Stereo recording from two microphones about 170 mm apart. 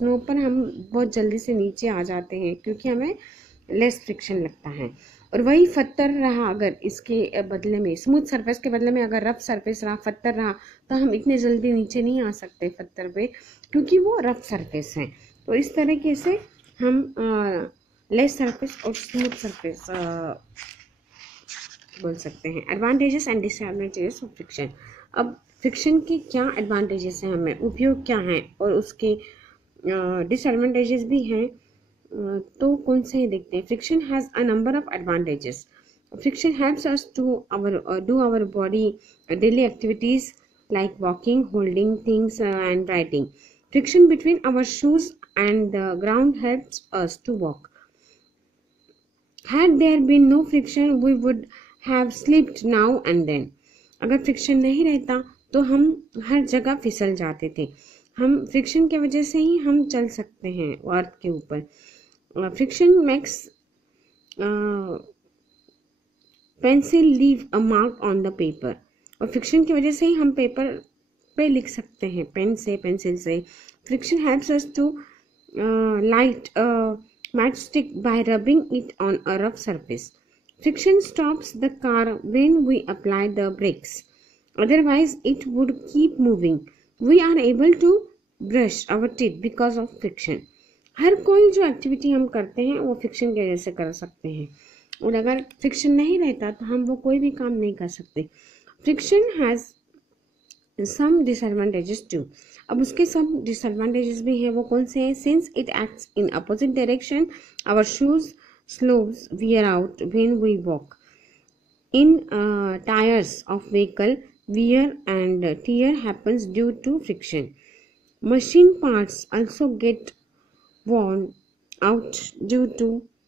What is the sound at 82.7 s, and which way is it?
A woman's voice, 15° right (ahead or behind).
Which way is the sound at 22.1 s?
10° right (ahead or behind).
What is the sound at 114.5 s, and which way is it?
A woman's voice, 15° right (ahead or behind).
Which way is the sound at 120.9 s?
30° right (ahead or behind).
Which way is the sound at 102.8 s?
15° right (ahead or behind).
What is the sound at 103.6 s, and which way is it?
A woman's voice, 30° right (ahead or behind).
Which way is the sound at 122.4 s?
15° right (ahead or behind).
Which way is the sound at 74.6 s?
35° right (ahead or behind).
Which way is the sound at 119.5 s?
40° right (ahead or behind).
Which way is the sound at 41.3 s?
15° right (ahead or behind).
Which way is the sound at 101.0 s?
35° right (ahead or behind).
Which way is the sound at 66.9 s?
15° right (ahead or behind).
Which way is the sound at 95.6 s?
20° right (ahead or behind).